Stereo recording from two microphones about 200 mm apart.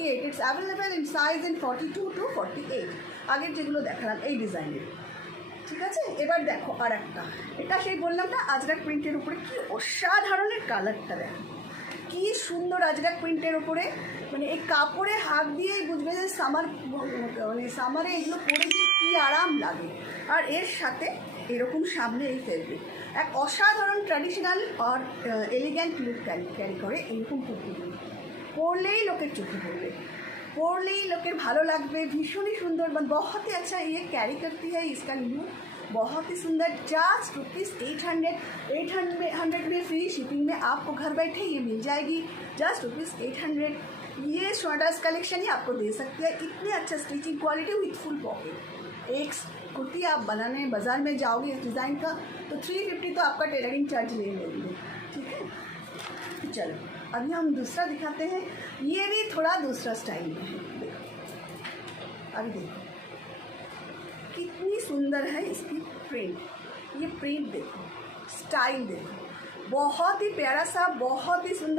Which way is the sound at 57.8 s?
10° left (ahead or behind).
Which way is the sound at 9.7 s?
5° left (ahead or behind).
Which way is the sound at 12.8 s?
10° left (ahead or behind).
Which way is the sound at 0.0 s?
15° left (ahead or behind).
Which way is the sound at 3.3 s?
15° left (ahead or behind).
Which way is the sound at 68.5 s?
10° left (ahead or behind).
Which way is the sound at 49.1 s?
15° left (ahead or behind).